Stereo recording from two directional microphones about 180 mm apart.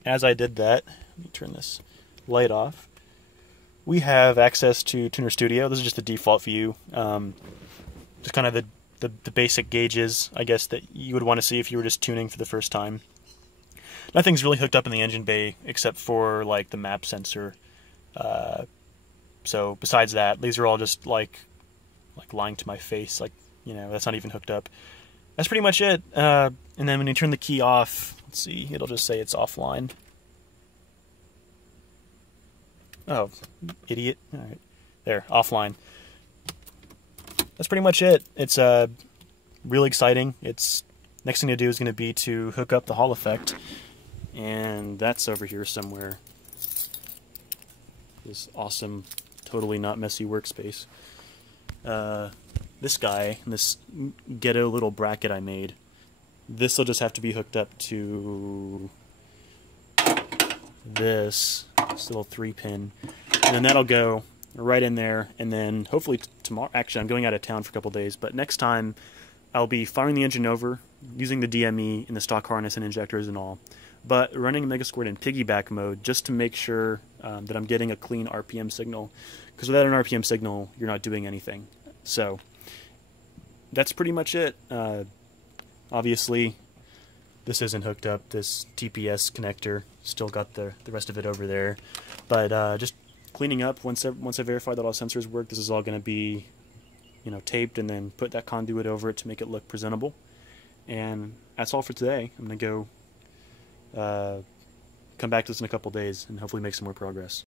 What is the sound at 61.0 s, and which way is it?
Speech, 25° left (ahead or behind).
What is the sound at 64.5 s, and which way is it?
Speech, 25° left (ahead or behind).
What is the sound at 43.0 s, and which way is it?
Speech, 25° left (ahead or behind).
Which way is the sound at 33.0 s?
15° left (ahead or behind).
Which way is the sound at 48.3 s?
25° left (ahead or behind).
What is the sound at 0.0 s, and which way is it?
Speech, 5° left (ahead or behind).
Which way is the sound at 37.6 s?
15° left (ahead or behind).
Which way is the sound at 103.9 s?
15° left (ahead or behind).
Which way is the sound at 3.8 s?
15° left (ahead or behind).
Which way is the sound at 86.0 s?
20° left (ahead or behind).